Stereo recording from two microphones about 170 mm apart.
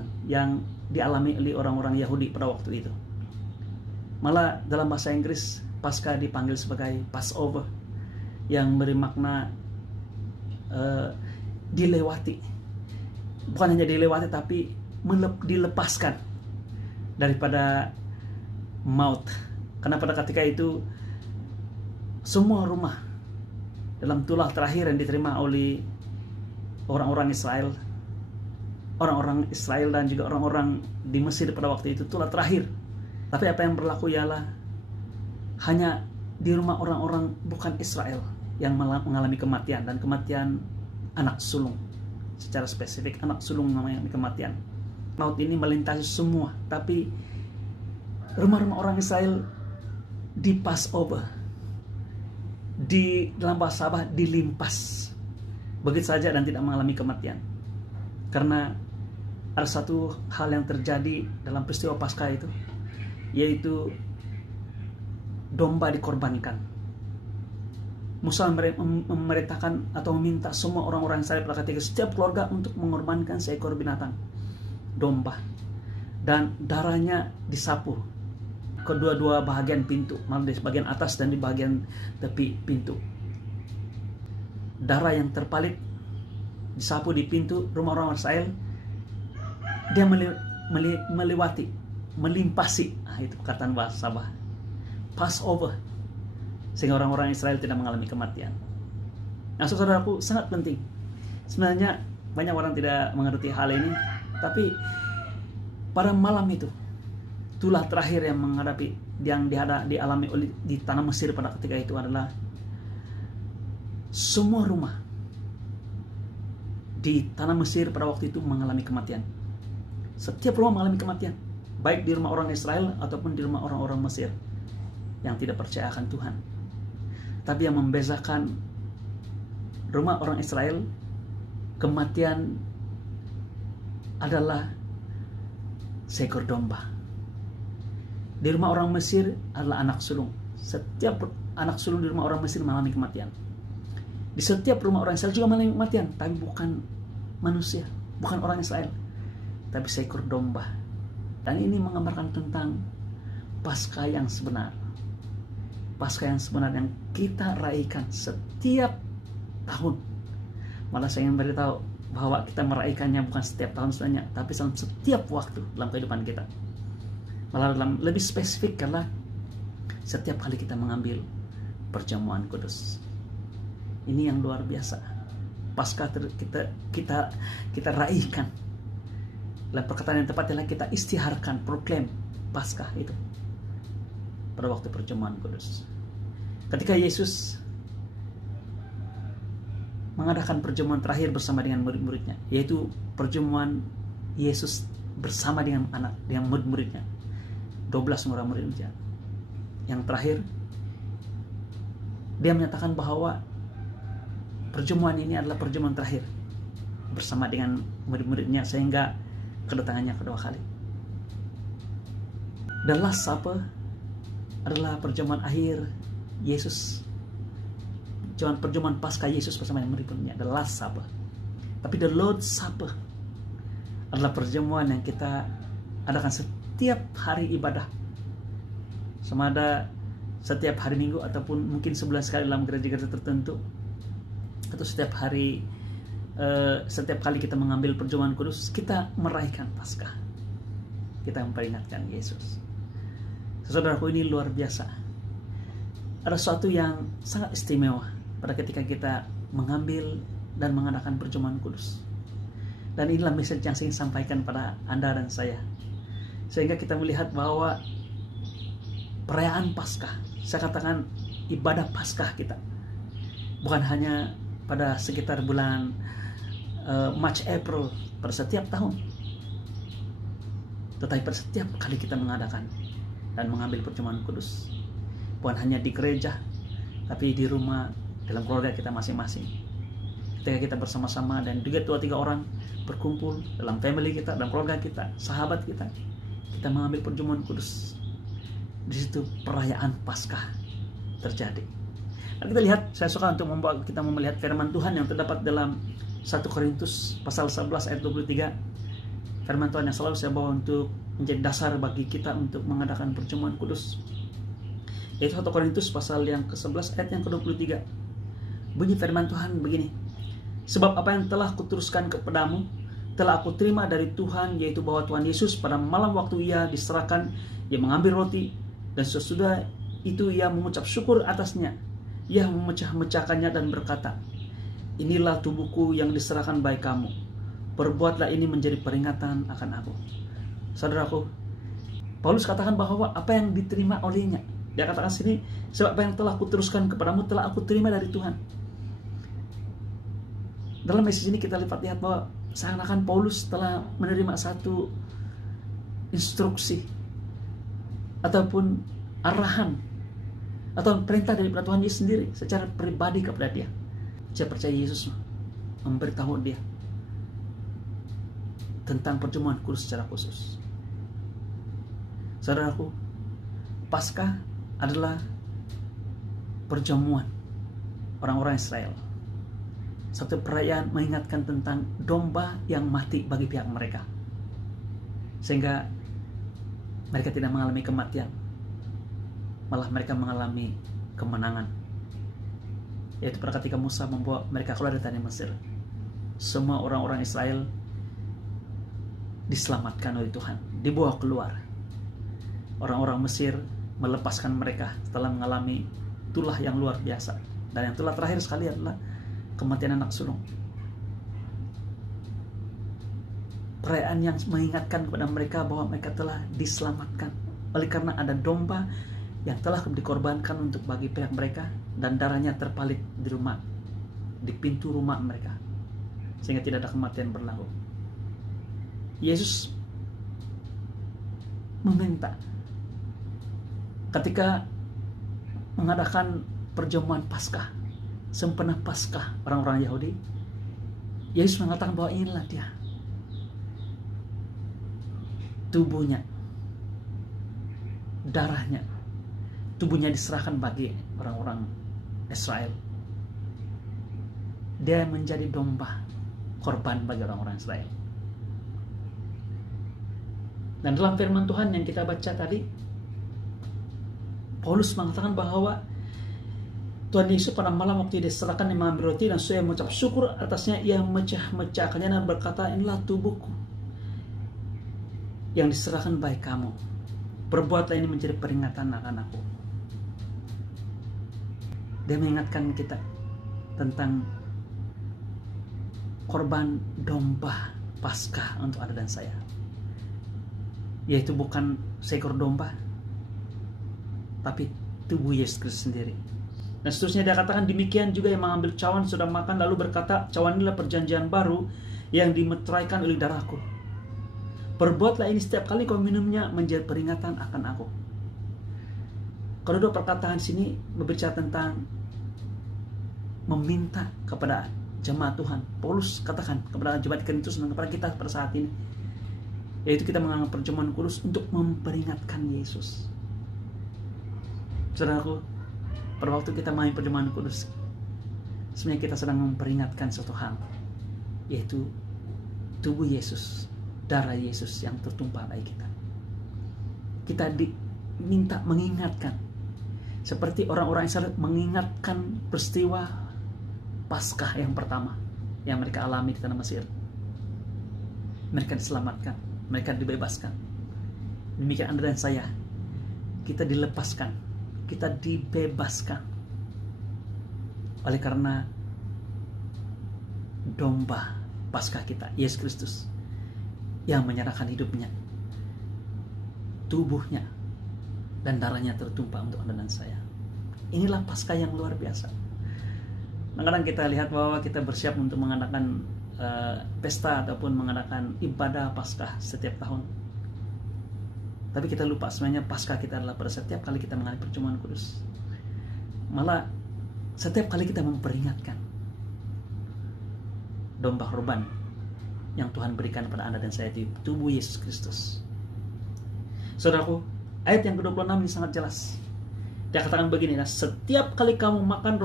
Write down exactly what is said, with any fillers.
yang dialami oleh orang-orang Yahudi pada waktu itu. Malah dalam bahasa Inggris Paskah dipanggil sebagai Passover, yang beri makna uh, dilewati. Bukan hanya dilewati, tapi dilepaskan daripada maut. Karena pada ketika itu semua rumah dalam tulah terakhir yang diterima oleh orang-orang Israel, orang-orang Israel dan juga orang-orang di Mesir pada waktu itu, tulah terakhir. Tapi apa yang berlaku ialah hanya di rumah orang-orang bukan Israel yang mengalami kematian, dan kematian anak sulung. Secara spesifik anak sulung namanya kematian. Maut ini melintasi semua, tapi rumah-rumah orang Israel di Passover, di dalam bahasa Sabah dilimpas begitu saja dan tidak mengalami kematian. Karena ada satu hal yang terjadi dalam peristiwa Paskah itu, yaitu domba dikorbankan. Musa memerintahkan atau meminta semua orang-orang Israel pada ketika setiap keluarga untuk mengorbankan seekor binatang, domba, dan darahnya disapu kedua-dua bahagian pintu, malah di bagian atas dan di bagian tepi pintu. Darah yang terpalit disapu di pintu rumah orang Israel. Dia melewati, melimpasi, nah, itu perkataan bahasa Sabah, Passover, sehingga orang-orang Israel tidak mengalami kematian. Nah, saudaraku, sangat penting. Sebenarnya banyak orang tidak mengerti hal ini, tapi pada malam itu, tulah terakhir yang menghadapi, yang dihada, dialami oleh di tanah Mesir pada ketika itu adalah semua rumah di tanah Mesir pada waktu itu mengalami kematian. Setiap rumah mengalami kematian, baik di rumah orang Israel ataupun di rumah orang-orang Mesir yang tidak percaya akan Tuhan. Tapi yang membezakan rumah orang Israel, kematian adalah seekor domba. Di rumah orang Mesir adalah anak sulung. Setiap anak sulung di rumah orang Mesir mengalami kematian. Di setiap rumah orang Israel juga mengalami kematian, tapi bukan manusia, bukan orang Israel, tapi seekor domba. Dan ini menggambarkan tentang Paskah yang sebenar. Paskah yang sebenar yang kita raihkan setiap tahun. Malah saya ingin beritahu bahwa kita merayakannya bukan setiap tahun sebenarnya, tapi dalam setiap waktu dalam kehidupan kita. Malah dalam lebih spesifik karena setiap kali kita mengambil perjamuan kudus. Ini yang luar biasa. Paskah kita kita kita raihkan. Dalam perkataan yang tepat adalah kita istiharkan, proklaim Paskah itu pada waktu perjamuan kudus. Ketika Yesus mengadakan perjamuan terakhir bersama dengan murid-muridnya, yaitu perjamuan Yesus bersama dengan anak, dengan murid-muridnya, dua belas murid-muridnya. Yang terakhir, dia menyatakan bahwa perjamuan ini adalah perjamuan terakhir bersama dengan murid-muridnya sehingga kedatangannya kedua kali. The Last Supper adalah perjamuan akhir Yesus, perjamuan Paskah Yesus bersama dengan murid-muridnya, The Last Supper. Tapi The Lord's Supper adalah perjamuan yang kita adakan setiap hari ibadah, sama ada setiap hari Minggu ataupun mungkin sebulan sekali dalam gereja-gereja tertentu, atau setiap hari uh, setiap kali kita mengambil perjamuan kudus, kita meraihkan Paskah, kita memperingatkan Yesus. Saudaraku, ini luar biasa. Ada sesuatu yang sangat istimewa pada ketika kita mengambil dan mengadakan perjamuan kudus. Dan inilah message yang saya ingin sampaikan pada Anda dan saya, sehingga kita melihat bahwa perayaan Paskah, saya katakan ibadah Paskah kita, bukan hanya pada sekitar bulan uh, March April pada setiap tahun, tetapi pada setiap kali kita mengadakan dan mengambil perjamuan kudus, bukan hanya di gereja, tapi di rumah, dalam keluarga kita masing-masing. Ketika kita bersama-sama dan juga dua tiga orang berkumpul dalam family kita, dalam keluarga kita, sahabat kita, kita mengambil perjamuan kudus. Di situ perayaan Paskah terjadi. Dan kita lihat, saya suka untuk membawa kita melihat firman Tuhan yang terdapat dalam satu Korintus pasal sebelas ayat dua puluh tiga. Firman Tuhan yang selalu saya bawa untuk menjadi dasar bagi kita untuk mengadakan perjamuan kudus. Yaitu satu Korintus pasal yang ke sebelas ayat yang ke dua puluh tiga. Bunyi firman Tuhan begini. Sebab apa yang telah kuteruskan kepadamu telah aku terima dari Tuhan, yaitu bahwa Tuhan Yesus pada malam waktu ia diserahkan, ia mengambil roti, dan sesudah itu ia mengucap syukur atasnya. Ia memecah-mecahkannya dan berkata, inilah tubuhku yang diserahkan bagi kamu. Perbuatlah ini menjadi peringatan akan aku. Saudaraku, Paulus katakan bahwa apa yang diterima olehnya. Dia katakan sini, sebab apa yang telah kuteruskan kepadamu telah aku terima dari Tuhan. Dalam message ini kita lihat bahwa seakan-akan Paulus telah menerima satu instruksi ataupun arahan atau perintah dari Tuhan Yesus sendiri secara pribadi kepada dia. Dia percaya Yesus memberitahu dia tentang perjamuan kudus secara khusus. Saudaraku, Paskah adalah perjamuan orang-orang Israel. Satu perayaan mengingatkan tentang domba yang mati bagi pihak mereka, sehingga mereka tidak mengalami kematian, malah mereka mengalami kemenangan. Yaitu pada ketika Musa membawa mereka keluar dari tanah Mesir, semua orang-orang Israel diselamatkan oleh Tuhan, dibawa keluar. Orang-orang Mesir melepaskan mereka setelah mengalami tulah yang luar biasa. Dan yang tulah terakhir sekali adalah kematian anak sulung. Perayaan yang mengingatkan kepada mereka bahwa mereka telah diselamatkan oleh karena ada domba yang telah dikorbankan untuk bagi pihak mereka, dan darahnya terpalit di rumah, di pintu rumah mereka, sehingga tidak ada kematian berlaku. Yesus meminta ketika mengadakan perjamuan Paskah, sempena Paskah orang-orang Yahudi, Yesus mengatakan bahwa inilah dia tubuhnya, darahnya, tubuhnya diserahkan bagi orang-orang Israel. Dia menjadi domba korban bagi orang-orang Israel. Dan dalam firman Tuhan yang kita baca tadi, Paulus mengatakan bahwa Tuhan Yesus pada malam waktu diserahkan, dia mengambil roti dan sesudah mengucap syukur atasnya, ia memecah-mecahkannya dan berkata, inilah tubuhku yang diserahkan bagi kamu. Perbuatlah ini menjadi peringatan akan aku. Dia mengingatkan kita tentang korban domba Paskah untuk Anda dan saya, yaitu bukan seekor domba, tapi tubuh Yesus Kristus sendiri. Dan seterusnya dia katakan, demikian juga yang mengambil cawan sudah makan lalu berkata, cawan inilah perjanjian baru yang dimeteraikan oleh darahku. Perbuatlah ini setiap kali kau minumnya menjadi peringatan akan aku. Kedua perkataan sini berbicara tentang meminta kepada jemaat Tuhan. Paulus katakan kepada jemaat Korintus dan kepada kita pada saat ini, yaitu kita menganggap perjamuan kudus untuk memperingatkan Yesus. Saudaraku, pada waktu kita main perjamuan kudus, sebenarnya kita sedang memperingatkan suatu hal, yaitu tubuh Yesus, darah Yesus yang tertumpah bagi kita. Kita diminta mengingatkan, seperti orang-orang Israel mengingatkan peristiwa Paskah yang pertama yang mereka alami di tanah Mesir. Mereka diselamatkan, mereka dibebaskan. Demikian Anda dan saya, kita dilepaskan, kita dibebaskan oleh karena domba Paskah kita, Yesus Kristus, yang menyerahkan hidupnya, tubuhnya, dan darahnya tertumpah untuk Anda dan saya. Inilah Paskah yang luar biasa. Kadang-kadang kita lihat bahwa kita bersiap untuk mengadakan uh, pesta ataupun mengadakan ibadah Paskah setiap tahun. Tapi kita lupa sebenarnya Paskah kita adalah pada setiap kali kita mengadakan perjamuan kudus. Malah setiap kali kita memperingatkan domba korban yang Tuhan berikan kepada Anda dan saya, di tubuh Yesus Kristus. Saudaraku, ayat yang ke dua puluh enam ini sangat jelas. Dia katakan begini, nah, setiap kali kamu makan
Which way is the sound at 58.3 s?
20° left (ahead or behind).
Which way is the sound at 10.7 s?
20° left (ahead or behind).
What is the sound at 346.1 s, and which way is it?
Speech, 20° left (ahead or behind).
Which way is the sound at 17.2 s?
20° left (ahead or behind).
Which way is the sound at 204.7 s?
20° left (ahead or behind).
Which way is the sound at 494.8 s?
25° left (ahead or behind).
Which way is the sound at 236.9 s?
20° left (ahead or behind).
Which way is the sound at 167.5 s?
20° left (ahead or behind).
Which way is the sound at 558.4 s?
20° left (ahead or behind).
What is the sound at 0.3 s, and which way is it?
Speech, 20° left (ahead or behind).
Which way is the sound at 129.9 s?
20° left (ahead or behind).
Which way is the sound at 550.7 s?
20° left (ahead or behind).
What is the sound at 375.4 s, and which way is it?
Speech, 20° left (ahead or behind).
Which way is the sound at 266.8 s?
20° left (ahead or behind).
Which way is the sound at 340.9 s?
20° left (ahead or behind).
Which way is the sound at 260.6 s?
20° left (ahead or behind).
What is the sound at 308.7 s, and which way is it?
Speech, 20° left (ahead or behind).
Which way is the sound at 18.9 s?
20° left (ahead or behind).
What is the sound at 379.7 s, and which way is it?
Speech, 20° left (ahead or behind).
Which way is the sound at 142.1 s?
20° left (ahead or behind).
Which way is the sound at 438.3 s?
20° left (ahead or behind).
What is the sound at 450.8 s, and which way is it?
Speech, 25° left (ahead or behind).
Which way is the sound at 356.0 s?
20° left (ahead or behind).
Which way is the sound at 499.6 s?
25° left (ahead or behind).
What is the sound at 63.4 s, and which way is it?
Speech, 20° left (ahead or behind).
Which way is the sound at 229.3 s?
20° left (ahead or behind).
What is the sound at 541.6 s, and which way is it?
Speech, 20° left (ahead or behind).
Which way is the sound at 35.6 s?
20° left (ahead or behind).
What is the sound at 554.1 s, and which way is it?
Speech, 20° left (ahead or behind).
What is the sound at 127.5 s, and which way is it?
Speech, 20° left (ahead or behind).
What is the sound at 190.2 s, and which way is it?
Speech, 20° left (ahead or behind).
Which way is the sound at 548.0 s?
20° left (ahead or behind).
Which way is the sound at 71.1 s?
20° left (ahead or behind).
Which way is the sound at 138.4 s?
20° left (ahead or behind).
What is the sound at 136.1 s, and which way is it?
Speech, 20° left (ahead or behind).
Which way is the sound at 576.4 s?
20° left (ahead or behind).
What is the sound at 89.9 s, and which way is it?
Speech, 20° left (ahead or behind).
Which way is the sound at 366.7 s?
20° left (ahead or behind).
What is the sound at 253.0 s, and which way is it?
Speech, 20° left (ahead or behind).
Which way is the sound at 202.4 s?
20° left (ahead or behind).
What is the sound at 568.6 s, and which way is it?
Speech, 20° left (ahead or behind).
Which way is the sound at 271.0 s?
20° left (ahead or behind).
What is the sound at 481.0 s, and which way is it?
Speech, 20° left (ahead or behind).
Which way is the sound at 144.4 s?
20° left (ahead or behind).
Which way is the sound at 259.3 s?
20° left (ahead or behind).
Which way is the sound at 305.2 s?
25° left (ahead or behind).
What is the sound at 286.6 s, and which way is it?
Speech, 20° left (ahead or behind).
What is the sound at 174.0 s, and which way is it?
Speech, 20° left (ahead or behind).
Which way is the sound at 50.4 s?
20° left (ahead or behind).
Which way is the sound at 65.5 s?
20° left (ahead or behind).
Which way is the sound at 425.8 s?
20° left (ahead or behind).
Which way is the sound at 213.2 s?
20° left (ahead or behind).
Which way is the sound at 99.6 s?
20° left (ahead or behind).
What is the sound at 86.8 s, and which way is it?
Speech, 20° left (ahead or behind).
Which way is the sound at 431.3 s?
20° left (ahead or behind).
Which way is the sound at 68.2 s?
20° left (ahead or behind).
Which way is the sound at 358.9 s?
20° left (ahead or behind).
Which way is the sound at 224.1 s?
20° left (ahead or behind).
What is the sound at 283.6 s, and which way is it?
Speech, 20° left (ahead or behind).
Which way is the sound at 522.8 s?
20° left (ahead or behind).